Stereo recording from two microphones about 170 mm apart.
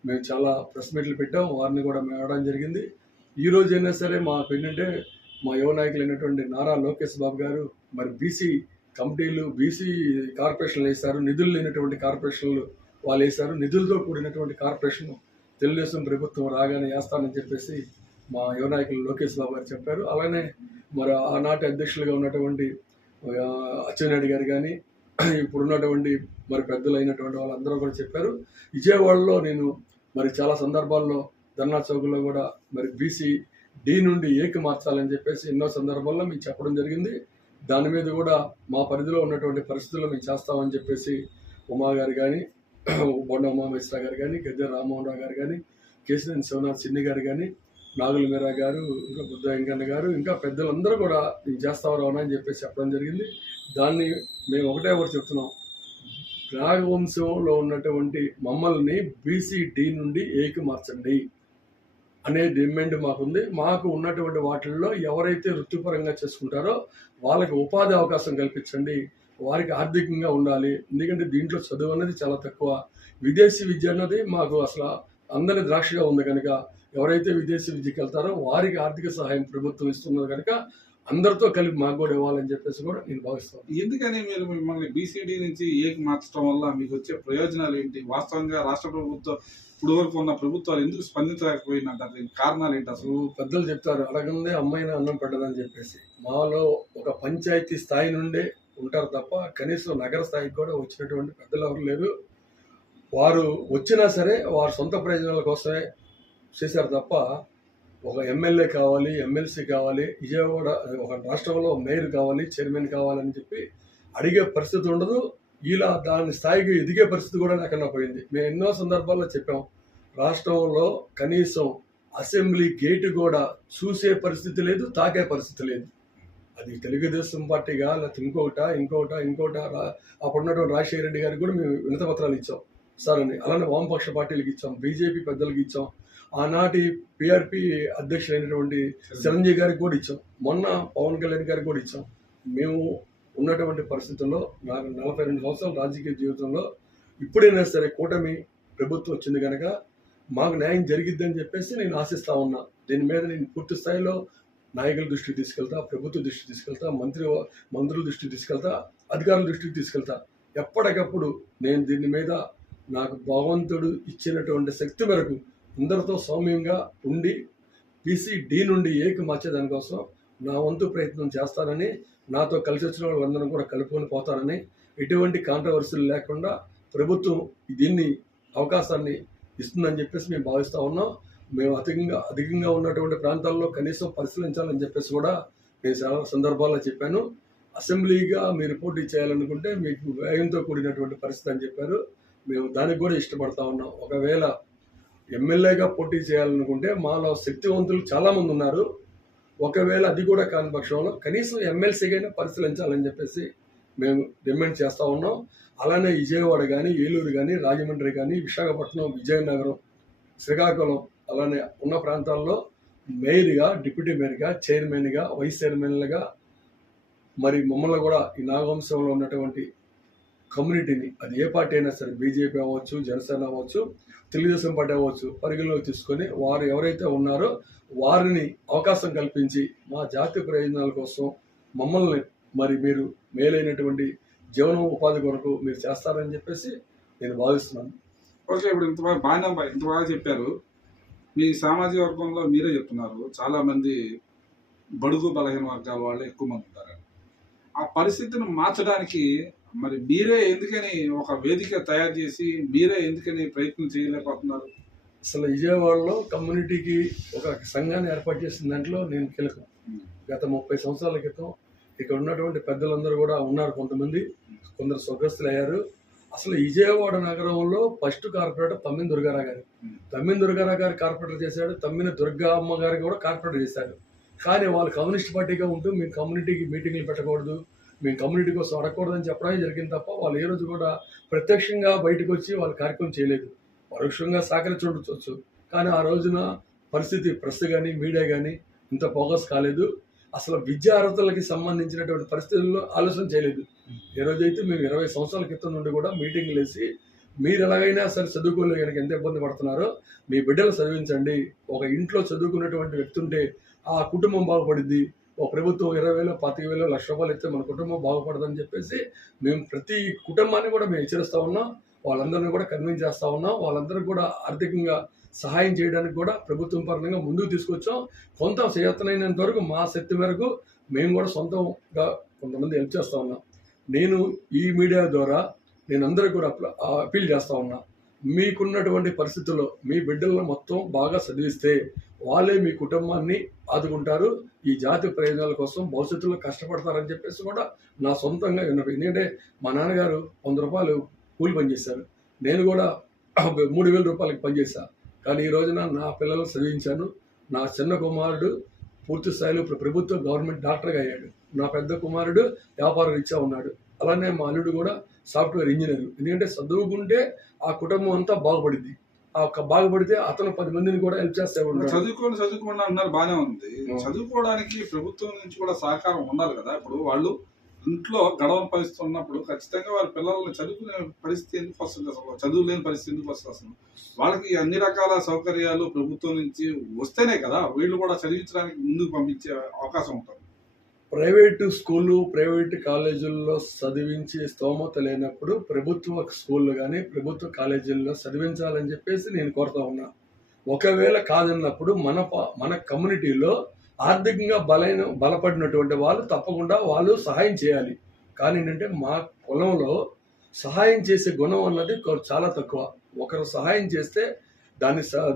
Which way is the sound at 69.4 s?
10° right (ahead or behind).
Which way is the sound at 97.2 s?
15° right (ahead or behind).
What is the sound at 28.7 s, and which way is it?
Speech, 15° right (ahead or behind).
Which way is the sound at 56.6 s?
15° right (ahead or behind).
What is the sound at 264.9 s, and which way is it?
A man's voice, 10° right (ahead or behind).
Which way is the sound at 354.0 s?
15° right (ahead or behind).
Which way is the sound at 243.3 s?
25° left (ahead or behind).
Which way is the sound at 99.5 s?
15° right (ahead or behind).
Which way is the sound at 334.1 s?
10° right (ahead or behind).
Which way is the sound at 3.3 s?
10° right (ahead or behind).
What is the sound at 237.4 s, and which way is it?
Speech, 15° right (ahead or behind).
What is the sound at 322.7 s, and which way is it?
Speech, 10° right (ahead or behind).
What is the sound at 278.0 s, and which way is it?
A man's voice, 10° right (ahead or behind).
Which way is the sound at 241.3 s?
25° left (ahead or behind).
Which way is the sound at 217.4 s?
10° right (ahead or behind).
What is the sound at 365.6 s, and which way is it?
A man's voice, 25° left (ahead or behind).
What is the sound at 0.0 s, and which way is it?
Speech, 15° right (ahead or behind).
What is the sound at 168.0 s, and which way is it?
Speech, 10° right (ahead or behind).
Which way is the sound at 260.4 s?
10° right (ahead or behind).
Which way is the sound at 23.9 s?
10° right (ahead or behind).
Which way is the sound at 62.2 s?
10° right (ahead or behind).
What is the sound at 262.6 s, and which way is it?
A man's voice, 15° right (ahead or behind).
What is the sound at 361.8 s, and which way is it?
A man's voice, 25° left (ahead or behind).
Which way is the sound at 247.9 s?
25° left (ahead or behind).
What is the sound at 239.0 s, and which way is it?
A man's voice, 25° left (ahead or behind).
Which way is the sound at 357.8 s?
15° right (ahead or behind).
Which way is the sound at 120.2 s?
15° right (ahead or behind).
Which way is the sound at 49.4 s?
15° right (ahead or behind).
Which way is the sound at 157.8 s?
10° right (ahead or behind).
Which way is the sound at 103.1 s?
10° right (ahead or behind).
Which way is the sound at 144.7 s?
10° right (ahead or behind).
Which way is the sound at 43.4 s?
15° right (ahead or behind).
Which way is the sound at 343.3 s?
15° right (ahead or behind).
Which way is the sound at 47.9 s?
15° right (ahead or behind).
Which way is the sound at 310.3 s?
15° right (ahead or behind).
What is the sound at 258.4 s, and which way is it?
Speech, 10° right (ahead or behind).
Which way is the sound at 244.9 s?
25° left (ahead or behind).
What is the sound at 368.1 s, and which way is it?
A man's voice, 25° left (ahead or behind).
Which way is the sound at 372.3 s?
25° left (ahead or behind).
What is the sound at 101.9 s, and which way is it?
A man's voice, 10° right (ahead or behind).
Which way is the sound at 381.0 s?
10° right (ahead or behind).